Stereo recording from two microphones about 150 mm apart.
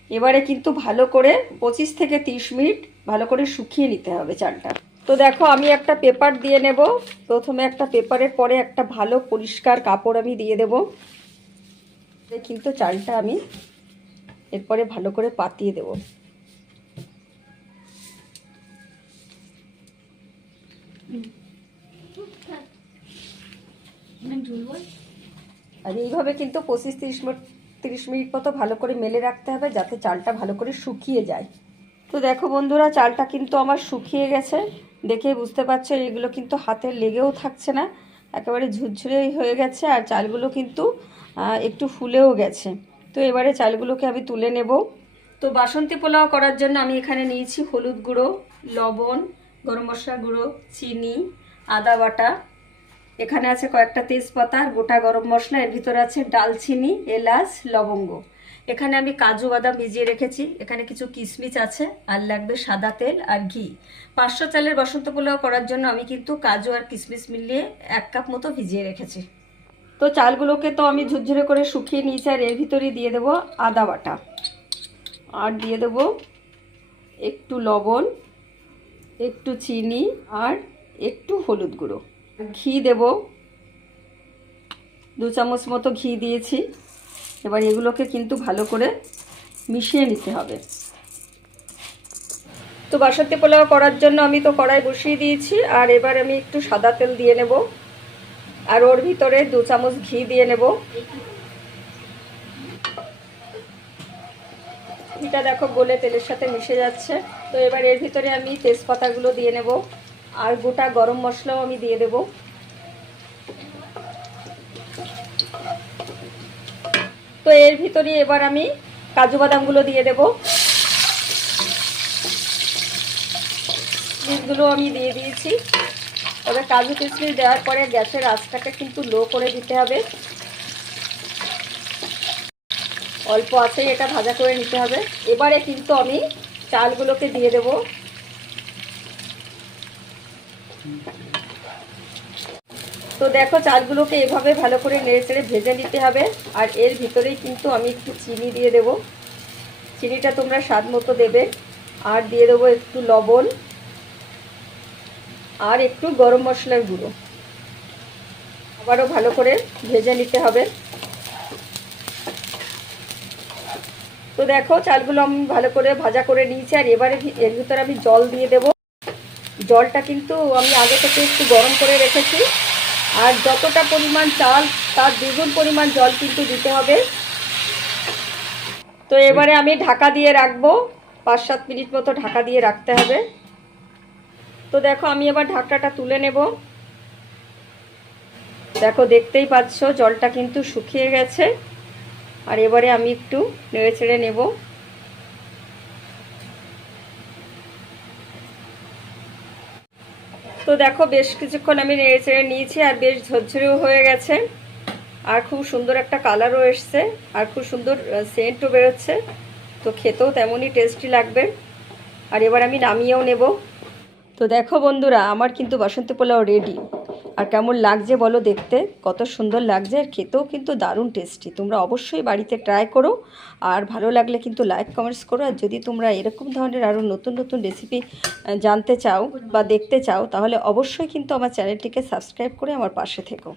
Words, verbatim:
এবারে কিন্তু ভালো করে পঁচিশ থেকে তিরিশ মিনিট ভালো করে শুকিয়ে নিতে হবে চালটা। তো দেখো আমি একটা পেপার দিয়ে নেব। প্রথমে একটা পেপারের পরে একটা ভালো পরিষ্কার কাপড় আমি দিয়ে দেব। কিন্তু চালটা আমি এরপরে ভালো করে পাতিয়ে দেব। আর এইভাবে কিন্তু পঁচিশ তিরিশ মিনিট তিরিশ মিনিট মতো ভালো করে মেলে রাখতে হবে যাতে চালটা ভালো করে শুকিয়ে যায়। তো দেখো বন্ধুরা চালটা কিন্তু আমার শুকিয়ে গেছে, দেখে বুঝতে পারছো এগুলো কিন্তু হাতে লেগেও থাকছে না, একেবারে ঝুরঝুরেই হয়ে গেছে আর চালগুলো কিন্তু একটু ফুলেও গেছে। তো এবারে চালগুলোকে আমি তুলে নেব। তো বাসন্তী পোলাও করার জন্য আমি এখানে নিয়েছি হলুদ গুঁড়ো, লবণ, গরম মশলা গুঁড়ো, চিনি, আদা বাটা, এখানে আছে কয়েকটা তেজপাতা আর গোটা গরম মশলা, এর ভিতরে আছে ডালচিনি, এলাচ, লবঙ্গ, এখানে আমি কাজু বাদাম ভিজিয়ে রেখেছি, এখানে কিছু কিশমিশ আছে, আর লাগবে সাদা তেল আর ঘি। পাঁচশো চালের বাসন্তী পোলাও করার জন্য আমি কিন্তু কাজু আর কিশমিশ মিলিয়ে এক কাপ মতো ভিজিয়ে রেখেছি। তো চালগুলোকে তো আমি ঝুরঝুরে করে শুকিয়ে নিয়েছি আর এর ভিতরে দিয়ে দেব আদা বাটা, আর দিয়ে দেব একটু লবণ, একটু চিনি আর একটু হলুদ গুঁড়ো, ঘি দেব দু চামচ মতো ঘি দিয়েছি। এবার এগুলোকে কিন্তু ভালো করে মিশিয়ে নিতে হবে। তো বাসন্তী পোলাও করার জন্য আমি তো কড়াই বসিয়ে দিয়েছি আর এবার আমি একটু সাদা তেল দিয়ে নেব আর ওর ভিতরে দু চামচ ঘি দিয়ে নেব। ঘিটা দেখো গলে তেলের সাথে মিশে যাচ্ছে। তো এবার এর ভিতরে আমি তেজপাতাগুলো দিয়ে নেব আর গোটা গরম মশলাও আমি দিয়ে দেব। তো এর ভিতরে এবার আমি কাজু বাদামগুলো দিয়ে দেব, কিশমিশগুলো আমি দিয়ে দিয়েছি। তবে কাজু কিশমিশ দেওয়ার পরে গ্যাসের আঁচটাকে কিন্তু লো করে দিতে হবে, অল্প আঁচেই এটা ভাজা করে নিতে হবে। এবারে কিন্তু আমি চালগুলোকে দিয়ে দেব। তো দেখো চালগুলোকে এভাবে ভালো করে নেড়ে চেড়ে ভেজে নিতে হবে আর এর ভিতরেই কিন্তু আমি একটু চিনি দিয়ে দেব। চিনিটা তোমরা স্বাদ মতো দেবে। আর দিয়ে দেবো একটু লবণ আর একটু গরম মশলার গুঁড়ো, আবারও ভালো করে ভেজে নিতে হবে। তো দেখো চালগুলো আমি ভালো করে ভাজা করে নিয়েছি আর এবারে এর ভিতরে আমি জল দিয়ে দেব। জলটা কিন্তু আমি আগে থেকে একটু গরম করে রেখেছি আর যতটা পরিমাণ চাল তার দ্বিগুণ পরিমাণ জল কিন্তু দিতে হবে। তো এবারে আমি ঢাকা দিয়ে রাখবো, পাঁচ সাত মিনিট মতো ঢাকা দিয়ে রাখতে হবে। তো দেখো আমি এবার ঢাকনাটা তুলে নেব। দেখো দেখতেই পাচ্ছ জলটা কিন্তু শুকিয়ে গেছে আর এবারে আমি একটু নেড়ে ছেড়ে নেব। তো দেখো বেশ কিছুক্ষণ আমি নেড়ে চেড়ে নিয়েছি আর বেশ ঝরঝরেও হয়ে গেছে আর খুব সুন্দর একটা কালারও এসছে আর খুব সুন্দর সেন্টও বেরোচ্ছে। তো খেতেও তেমনই টেস্টি লাগবে। আর এবার আমি নামিয়েও নেব। তো দেখো বন্ধুরা আমার কিন্তু বাসন্তী পোলাও রেডি। আর কেমন লাগছে বলো, দেখতে কত সুন্দর লাগছে আর খেতেও কিন্তু দারুণ টেস্টি। তোমরা অবশ্যই বাড়িতে ট্রাই করো আর ভালো লাগলে কিন্তু লাইক কমেন্টস করো। আর যদি তোমরা এরকম ধরনের আরও নতুন নতুন রেসিপি জানতে চাও বা দেখতে চাও তাহলে অবশ্যই কিন্তু আমার চ্যানেলটিকে সাবস্ক্রাইব করে আমার পাশে থেকো।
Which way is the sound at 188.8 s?
10° right (ahead or behind).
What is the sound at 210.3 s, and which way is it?
A woman's voice, 10° right (ahead or behind).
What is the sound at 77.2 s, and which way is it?
A woman's voice, 10° right (ahead or behind).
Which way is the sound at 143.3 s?
15° right (ahead or behind).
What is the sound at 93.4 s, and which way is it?
A woman's voice, 10° right (ahead or behind).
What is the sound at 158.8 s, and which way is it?
Speech, 20° right (ahead or behind).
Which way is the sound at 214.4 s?
Centre (ahead or behind).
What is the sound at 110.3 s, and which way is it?
A woman's voice, 15° right (ahead or behind).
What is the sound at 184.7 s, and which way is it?
Speech, 10° right (ahead or behind).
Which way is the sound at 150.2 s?
20° right (ahead or behind).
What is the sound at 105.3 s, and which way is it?
A woman's voice, 20° right (ahead or behind).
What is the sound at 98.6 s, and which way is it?
A woman's voice, 15° right (ahead or behind).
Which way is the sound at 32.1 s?
10° right (ahead or behind).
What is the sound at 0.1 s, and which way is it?
Speech, 10° right (ahead or behind).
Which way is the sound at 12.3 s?
10° right (ahead or behind).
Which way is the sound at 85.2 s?
10° right (ahead or behind).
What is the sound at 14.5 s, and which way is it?
Speech, 10° right (ahead or behind).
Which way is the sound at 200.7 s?
10° right (ahead or behind).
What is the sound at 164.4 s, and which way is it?
Speech, 10° right (ahead or behind).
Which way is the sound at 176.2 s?
15° right (ahead or behind).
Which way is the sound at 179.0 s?
5° right (ahead or behind).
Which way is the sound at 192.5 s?
5° right (ahead or behind).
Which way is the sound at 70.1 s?
10° right (ahead or behind).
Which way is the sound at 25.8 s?
20° right (ahead or behind).